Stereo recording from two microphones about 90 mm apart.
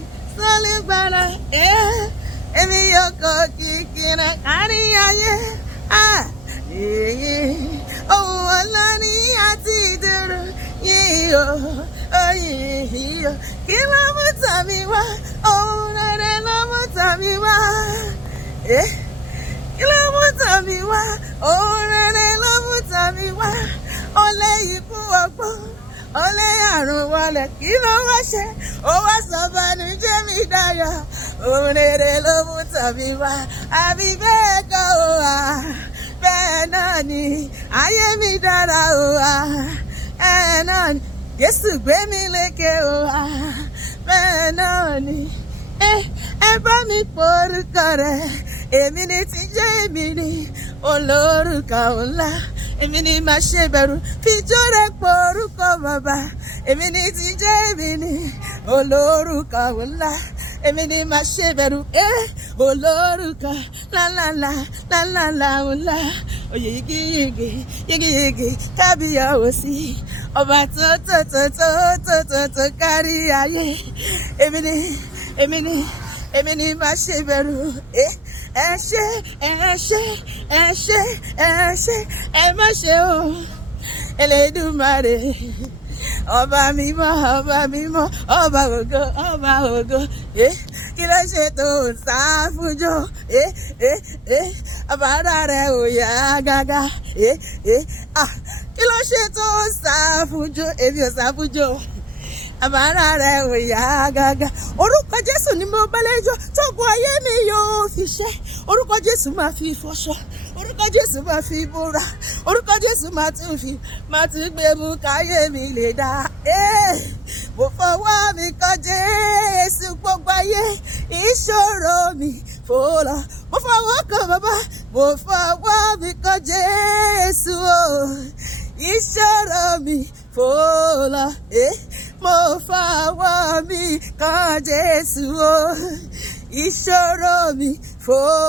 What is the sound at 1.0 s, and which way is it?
Child singing, 80° right.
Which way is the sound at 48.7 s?
25° right (ahead or behind).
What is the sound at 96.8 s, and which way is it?
Speech, 55° right (ahead or behind).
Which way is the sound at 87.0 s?
55° right (ahead or behind).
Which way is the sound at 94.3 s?
45° right (ahead or behind).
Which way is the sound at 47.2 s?
35° right (ahead or behind).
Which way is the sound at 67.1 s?
55° right (ahead or behind).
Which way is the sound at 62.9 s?
65° right (ahead or behind).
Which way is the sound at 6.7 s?
30° right (ahead or behind).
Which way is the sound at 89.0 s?
90° right.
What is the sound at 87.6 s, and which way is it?
Speech, 40° right (ahead or behind).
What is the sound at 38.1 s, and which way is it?
A child's voice, 45° right (ahead or behind).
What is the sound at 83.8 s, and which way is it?
Speech, 50° right (ahead or behind).